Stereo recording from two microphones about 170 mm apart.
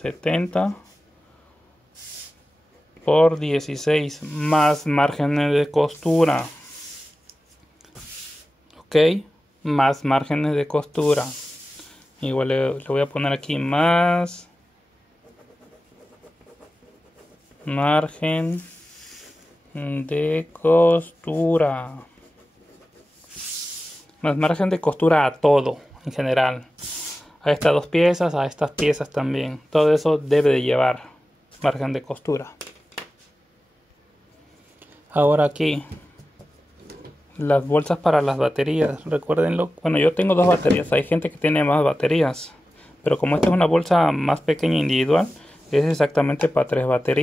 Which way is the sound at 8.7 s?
Centre (ahead or behind).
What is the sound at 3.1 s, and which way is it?
Speech, 5° left (ahead or behind).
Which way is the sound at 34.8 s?
10° right (ahead or behind).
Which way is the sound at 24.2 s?
5° left (ahead or behind).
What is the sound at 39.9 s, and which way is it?
Speech, 10° left (ahead or behind).